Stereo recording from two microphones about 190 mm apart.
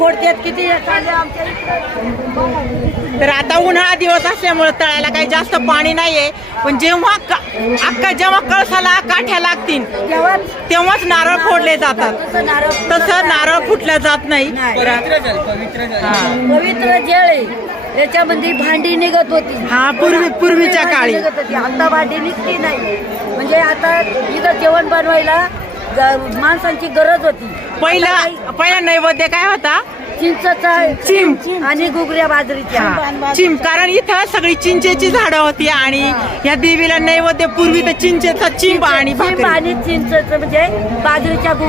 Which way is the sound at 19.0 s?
25° right (ahead or behind).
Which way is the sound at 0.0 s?
50° right (ahead or behind).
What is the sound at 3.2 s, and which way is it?
A man's voice, centre (ahead or behind).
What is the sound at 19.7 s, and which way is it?
A man's voice, 5° right (ahead or behind).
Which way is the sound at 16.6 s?
65° right (ahead or behind).